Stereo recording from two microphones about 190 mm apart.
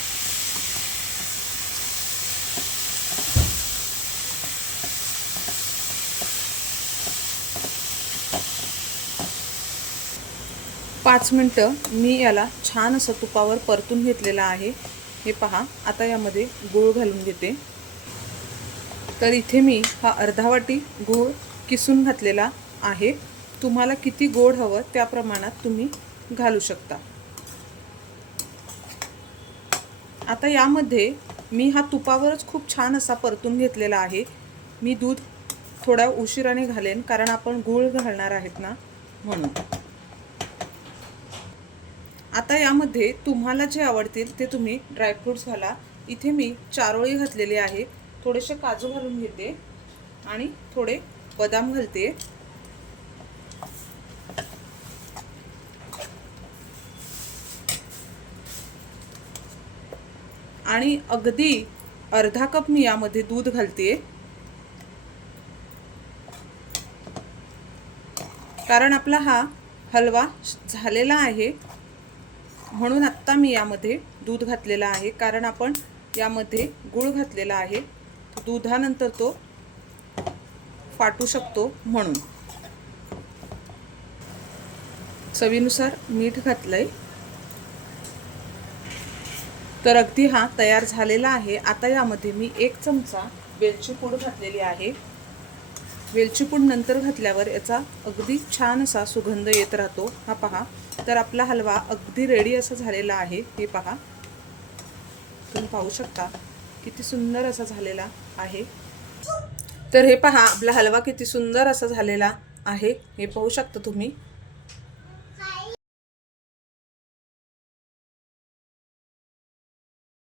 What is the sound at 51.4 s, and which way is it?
A woman's voice, 50° right (ahead or behind).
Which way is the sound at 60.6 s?
50° right (ahead or behind).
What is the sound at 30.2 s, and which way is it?
Speech, 45° right (ahead or behind).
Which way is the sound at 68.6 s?
50° right (ahead or behind).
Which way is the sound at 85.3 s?
50° right (ahead or behind).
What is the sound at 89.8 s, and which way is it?
A woman's voice, 45° right (ahead or behind).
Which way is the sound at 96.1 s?
50° right (ahead or behind).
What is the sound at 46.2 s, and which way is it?
Speech, 50° right (ahead or behind).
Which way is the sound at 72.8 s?
50° right (ahead or behind).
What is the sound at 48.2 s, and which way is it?
A woman's voice, 45° right (ahead or behind).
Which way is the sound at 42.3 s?
55° right (ahead or behind).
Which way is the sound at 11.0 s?
50° right (ahead or behind).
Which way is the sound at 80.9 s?
50° right (ahead or behind).